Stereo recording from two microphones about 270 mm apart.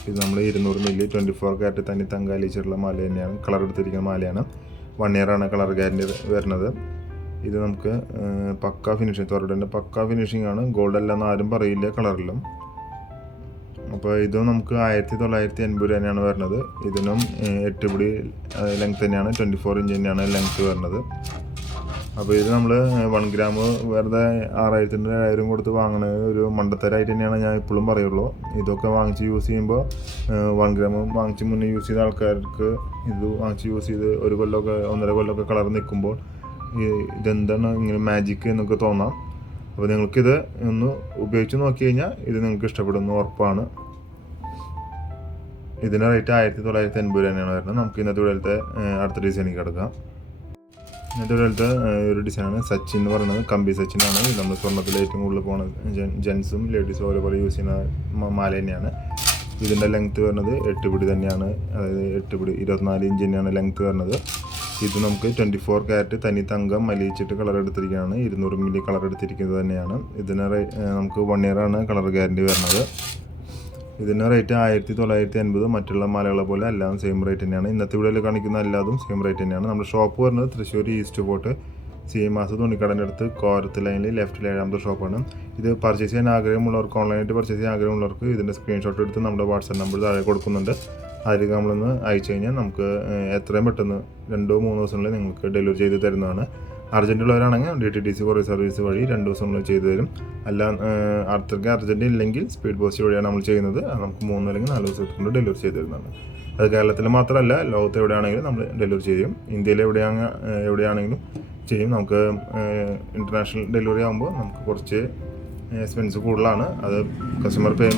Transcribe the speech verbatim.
ഇത് നമ്മൾ ഇരുന്നൂറ് മില്ലി ട്വൻറ്റി ഫോർ ക്യാരറ്റ് തനി തങ്കാലിച്ചിട്ടുള്ള മാല തന്നെയാണ്. കളർ എടുത്തിരിക്കുന്ന മാലയാണ്. വൺ ഇയറാണ് കളർ ഗ്യാരൻറ്റി വരുന്നത്. ഇത് നമുക്ക് പക്ക ഫിനിഷിങ്, തൊരടൻ്റെ പക്ക ഫിനിഷിംഗ് ആണ്. ഗോൾഡ് അല്ലെന്ന് ആരും പറയില്ല കളറിലും. അപ്പോൾ ഇതും നമുക്ക് ആയിരത്തി തൊള്ളായിരത്തി എൺപത് രൂപ തന്നെയാണ് വരുന്നത്. ഇതിനും എട്ട് പിടി ലെങ്ത് തന്നെയാണ്, ട്വൻറ്റി ഫോർ ഇഞ്ച് തന്നെയാണ് ലെങ്ത്ത് വരുന്നത്. അപ്പോൾ ഇത് നമ്മൾ വൺ ഗ്രാം വെറുതെ ആറായിരത്തിൻ്റെ ഏഴായിരം കൊടുത്ത് വാങ്ങണ ഒരു മണ്ടത്തരായിട്ട് തന്നെയാണ് ഞാൻ ഇപ്പോഴും പറയുള്ളൂ. ഇതൊക്കെ വാങ്ങിച്ച് യൂസ് ചെയ്യുമ്പോൾ വൺ ഗ്രാം വാങ്ങിച്ച് മുന്നേ യൂസ് ചെയ്ത ആൾക്കാർക്ക് ഇത് വാങ്ങിച്ച് യൂസ് ചെയ്ത് ഒരു കൊല്ലമൊക്കെ ഒന്നര കൊല്ലമൊക്കെ കളർ നിൽക്കുമ്പോൾ ഈ ഇതെന്താണ് ഇങ്ങനെ മാജിക്ക് എന്നൊക്കെ തോന്നാം. അപ്പോൾ നിങ്ങൾക്കിത് ഒന്ന് ഉപയോഗിച്ച് നോക്കി കഴിഞ്ഞാൽ ഇത് നിങ്ങൾക്ക് ഇഷ്ടപ്പെടുന്ന ഉറപ്പാണ്. ഇതിൻ്റെ റേറ്റ് ആയിരത്തി തൊള്ളായിരത്തി എൺപത് തന്നെയാണ് വരുന്നത്. നമുക്ക് ഇന്നത്തെ വീഡിയോയിലത്തെ അടുത്ത ഡിസൈനിൽ കിടക്കാം. ഇന്നത്തെ വീഡിയോയിലത്തെ ഒരു ഡിസൈനാണ് സച്ചിൻ എന്ന് പറയുന്നത്. കമ്പി സച്ചിനാണ്. നമ്മൾ സ്വർണ്ണത്തിൽ ഏറ്റവും കൂടുതൽ പോകുന്ന ജെൻസും ലേഡീസും ഓരോപോലെ യൂസ് ചെയ്യുന്ന മാല തന്നെയാണ്. ഇതിൻ്റെ ലെങ്ത്ത് വരുന്നത് എട്ട് പിടി തന്നെയാണ്. അതായത് എട്ട് പിടി ഇരുപത്തിനാല് ഇഞ്ച് തന്നെയാണ് ലെങ്ത്ത് വരുന്നത്. ഇത് നമുക്ക് ട്വൻറ്റി ഫോർ ക്യാരറ്റ് തനി തങ്കം മലിയിച്ചിട്ട് കളർ എടുത്തിരിക്കുകയാണ്. ഇരുന്നൂറ് മില്ലി കളർ എടുത്തിരിക്കുന്നത് തന്നെയാണ്. ഇതിന് നമുക്ക് വൺ ഇയറാണ് കളർ ഗ്യാരൻറ്റി വരുന്നത്. ഇതിൻ്റെ റേറ്റ് ആയിരത്തി തൊള്ളായിരത്തി അൻപത്. മറ്റുള്ള മാലകളെ പോലെ എല്ലാം സെയിം റേറ്റ് തന്നെയാണ്. ഇന്നത്തെ വീഡിയോയിൽ കാണിക്കുന്ന എല്ലാതും സെയിം റേറ്റ് തന്നെയാണ്. നമ്മുടെ ഷോപ്പ് വരുന്നത് Thrissur east fort C M mass തുണിക്കടൻ്റെ അടുത്ത് കോരത്ത് ലൈനിൽ ലെഫ്റ്റിൽ ഏഴാമത്തെ ഷോപ്പാണ്. ഇത് പർച്ചേസ് ചെയ്യാൻ ആഗ്രഹമുള്ളവർക്ക്, ഓൺലൈനായിട്ട് പർച്ചേസ് ചെയ്യാൻ ആഗ്രഹമുള്ളവർക്ക് ഇതിൻ്റെ സ്ക്രീൻഷോട്ട് എടുത്ത് നമ്മുടെ വാട്സാപ്പ് നമ്പർ താഴെ കൊടുക്കുന്നുണ്ട്. അതിലേക്ക് നമ്മളൊന്ന് അയച്ചു കഴിഞ്ഞാൽ നമുക്ക് എത്രയും പെട്ടെന്ന് രണ്ടോ മൂന്നോ ദിവസങ്ങളിൽ നിങ്ങൾക്ക് ഡെലിവറി ചെയ്ത് തരുന്നതാണ്. അർജൻറ്റുള്ളവരാണെങ്കിൽ D T T C courier service വഴി രണ്ട് ദിവസങ്ങളിൽ ചെയ്തു തരും. അല്ല അത്രയ്ക്ക് അർജൻറ്റ് ഇല്ലെങ്കിൽ സ്പീഡ് പോസ്റ്റ് വഴിയാണ് നമ്മൾ ചെയ്യുന്നത്. നമുക്ക് മൂന്ന് അല്ലെങ്കിൽ നാല് ദിവസത്തിനുള്ളിൽ ഡെലിവറി ചെയ്ത് തരുന്നതാണ്. അത് കേരളത്തിൽ മാത്രമല്ല, ലോകത്ത് എവിടെയാണെങ്കിലും നമ്മൾ ഡെലിവറി ചെയ്യും. ഇന്ത്യയിൽ എവിടെയാണ് എവിടെയാണെങ്കിലും ചെയ്യും. നമുക്ക് ഇൻ്റർനാഷണൽ ഡെലിവറി ആകുമ്പോൾ നമുക്ക് കുറച്ച് എക്സ്പെൻസ് കൂടുതലാണ്. അത് കസ്റ്റമർ പേയ്മെൻറ്റ്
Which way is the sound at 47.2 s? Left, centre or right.
Centre.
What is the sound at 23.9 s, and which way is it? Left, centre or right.
Speech, centre.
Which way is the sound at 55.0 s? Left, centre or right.
Centre.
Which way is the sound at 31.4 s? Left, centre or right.
Centre.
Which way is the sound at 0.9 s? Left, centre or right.
Centre.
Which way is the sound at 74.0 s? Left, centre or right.
Centre.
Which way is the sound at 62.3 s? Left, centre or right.
Centre.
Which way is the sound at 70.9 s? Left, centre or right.
Centre.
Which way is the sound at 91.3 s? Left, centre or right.
Centre.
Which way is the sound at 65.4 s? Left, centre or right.
Centre.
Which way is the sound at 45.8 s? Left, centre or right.
Centre.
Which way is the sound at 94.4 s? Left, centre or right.
Centre.